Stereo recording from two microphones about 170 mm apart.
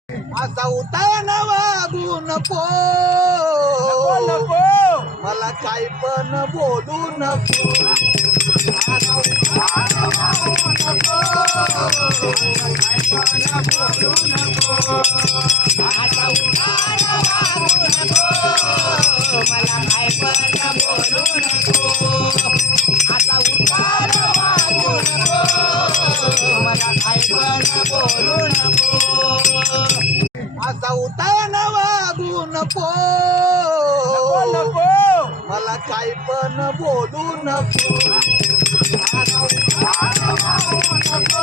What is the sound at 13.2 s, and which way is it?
Music, 45° left (ahead or behind).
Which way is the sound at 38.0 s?
45° left (ahead or behind).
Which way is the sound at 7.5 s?
45° left (ahead or behind).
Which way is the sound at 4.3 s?
10° left (ahead or behind).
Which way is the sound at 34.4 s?
10° left (ahead or behind).